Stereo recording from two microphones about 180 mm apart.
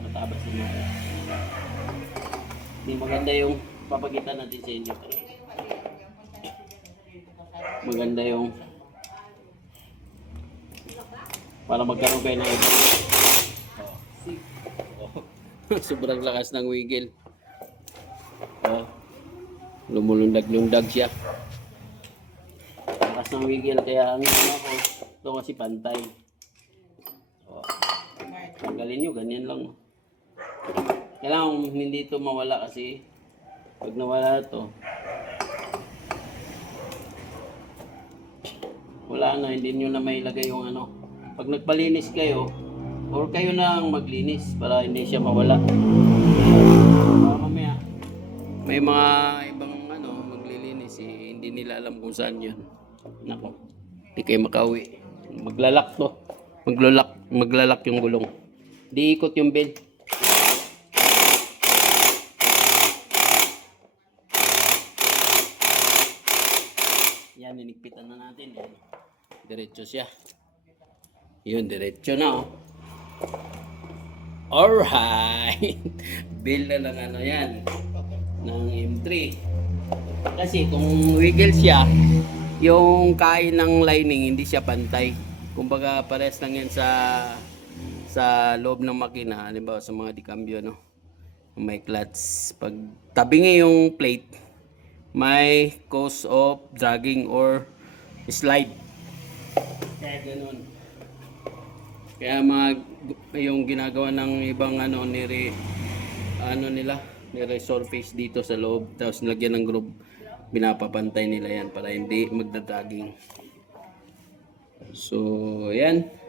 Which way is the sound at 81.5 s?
35° right (ahead or behind).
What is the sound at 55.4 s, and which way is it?
Speech, 45° right (ahead or behind).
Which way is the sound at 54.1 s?
45° right (ahead or behind).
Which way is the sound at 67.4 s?
50° right (ahead or behind).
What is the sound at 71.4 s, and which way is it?
Speech, 35° right (ahead or behind).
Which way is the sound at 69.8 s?
40° right (ahead or behind).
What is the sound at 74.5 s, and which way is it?
Speech, 35° right (ahead or behind).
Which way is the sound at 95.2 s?
75° right (ahead or behind).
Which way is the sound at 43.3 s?
35° right (ahead or behind).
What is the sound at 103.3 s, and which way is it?
Speech, 65° right (ahead or behind).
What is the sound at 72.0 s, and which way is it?
Speech, 60° right (ahead or behind).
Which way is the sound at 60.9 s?
5° right (ahead or behind).